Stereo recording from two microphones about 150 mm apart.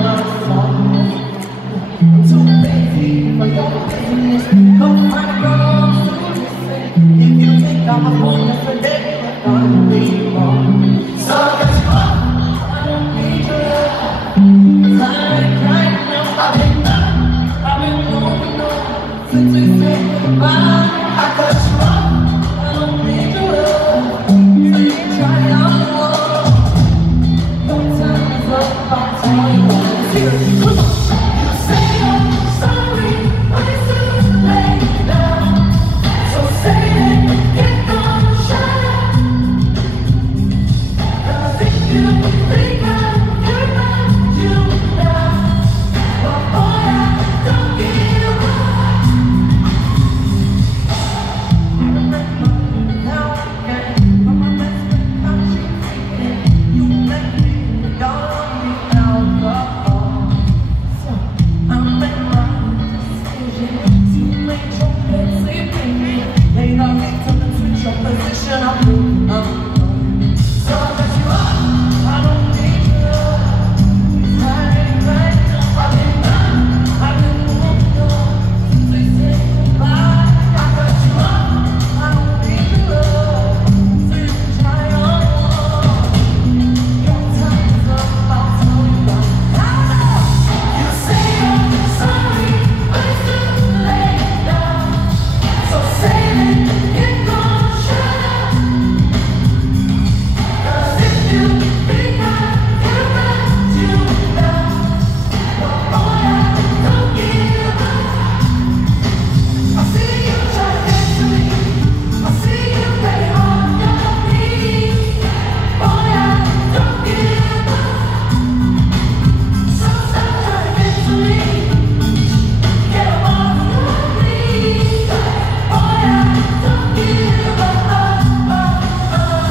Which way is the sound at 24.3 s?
15° left (ahead or behind).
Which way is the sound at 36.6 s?
10° right (ahead or behind).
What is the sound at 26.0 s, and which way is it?
Music, 15° left (ahead or behind).